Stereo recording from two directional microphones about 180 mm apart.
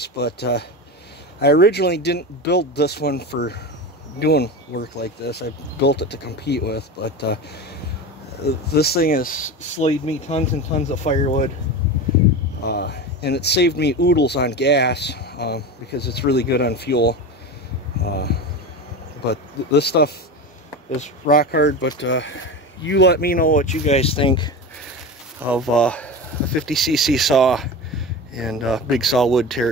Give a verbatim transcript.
But uh, I originally didn't build this one for doing work like this. I built it to compete with, but uh, this thing has slayed me tons and tons of firewood, uh, and it saved me oodles on gas uh, because it's really good on fuel. Uh, but th this stuff is rock hard. But uh, you let me know what you guys think of uh, a fifty C C saw and uh, big sawwood tear.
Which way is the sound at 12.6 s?
65° left (ahead or behind).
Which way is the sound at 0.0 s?
65° left (ahead or behind).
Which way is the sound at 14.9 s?
70° left (ahead or behind).